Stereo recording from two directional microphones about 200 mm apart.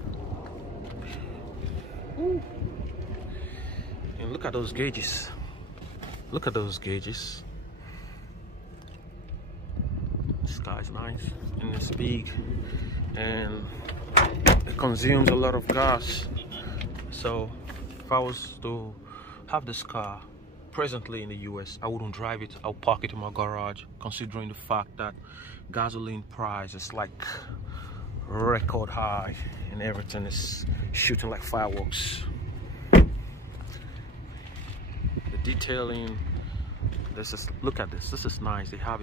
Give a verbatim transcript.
Ooh. And look at those gauges. Look at those gauges. This guy's nice and it's big and it consumes a lot of gas. So if I was to have this car presently in the U S, I wouldn't drive it. I'll park it in my garage, considering the fact that gasoline price is like record high and everything is shooting like fireworks. The detailing, this is, look at this, this is nice. They have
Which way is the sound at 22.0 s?
5° left (ahead or behind).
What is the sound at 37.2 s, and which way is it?
Speech, 15° left (ahead or behind).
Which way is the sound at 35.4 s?
20° left (ahead or behind).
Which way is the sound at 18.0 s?
15° left (ahead or behind).